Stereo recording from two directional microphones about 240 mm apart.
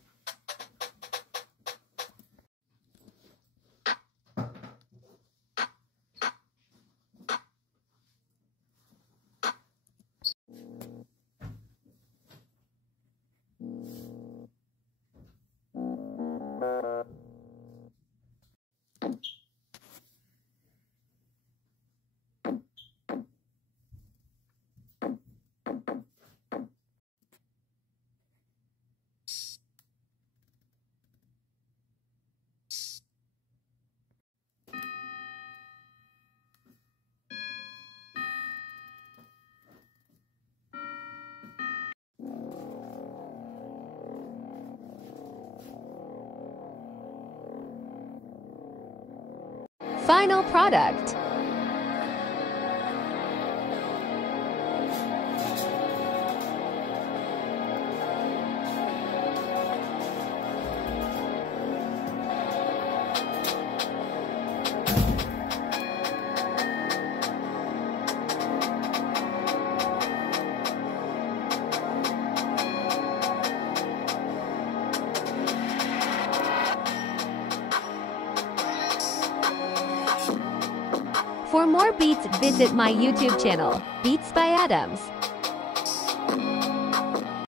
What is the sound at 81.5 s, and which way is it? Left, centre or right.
Music, centre.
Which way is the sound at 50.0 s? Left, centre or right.
Centre.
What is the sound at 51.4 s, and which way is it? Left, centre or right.
Music, left.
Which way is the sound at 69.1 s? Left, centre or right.
Left.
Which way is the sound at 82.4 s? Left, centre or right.
Centre.